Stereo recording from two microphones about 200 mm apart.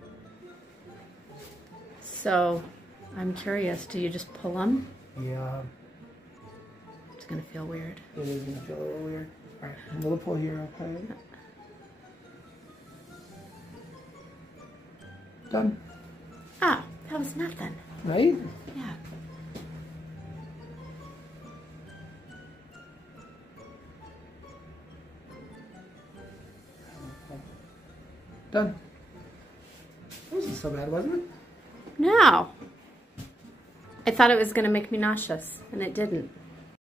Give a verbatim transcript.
So, I'm curious, do you just pull them? Yeah. It's gonna feel weird. It is gonna feel a little weird. Alright, I'm gonna pull here, okay? Done. Ah, that was nothing. Right? Yeah. Done. That wasn't so bad, wasn't it? No. I thought it was going to make me nauseous, and it didn't.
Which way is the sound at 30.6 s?
Centre (ahead or behind).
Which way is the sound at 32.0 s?
Centre (ahead or behind).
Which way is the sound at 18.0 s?
30° left (ahead or behind).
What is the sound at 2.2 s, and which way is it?
A woman's voice, 5° left (ahead or behind).